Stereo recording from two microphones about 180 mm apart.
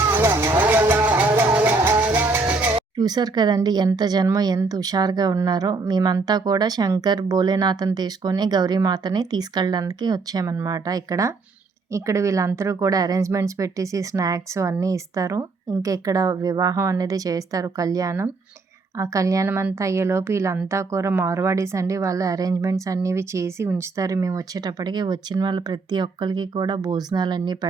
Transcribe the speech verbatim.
చూసారు కదండి ఎంత జన్మ ఎంత హుషారుగా ఉన్నారో. మేమంతా కూడా శంకర్ భోలేనాథ్ని తీసుకొని గౌరీమాతని తీసుకెళ్ళడానికి వచ్చామన్నమాట. ఇక్కడ ఇక్కడ వీళ్ళందరూ కూడా అరేంజ్మెంట్స్ పెట్టేసి స్నాక్స్ అన్నీ ఇస్తారు. ఇంకా ఇక్కడ వివాహం అనేది చేస్తారు, కళ్యాణం. ఆ కళ్యాణం అంతా అయ్యేలోపు వీళ్ళంతా కూడా మార్వాడీస్ అండి. వాళ్ళు అరేంజ్మెంట్స్ అన్నీ చేసి ఉంచుతారు. మేము వచ్చేటప్పటికి వచ్చిన వాళ్ళు ప్రతి ఒక్కరికి కూడా భోజనాలు అన్నీ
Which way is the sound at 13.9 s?
20° right (ahead or behind).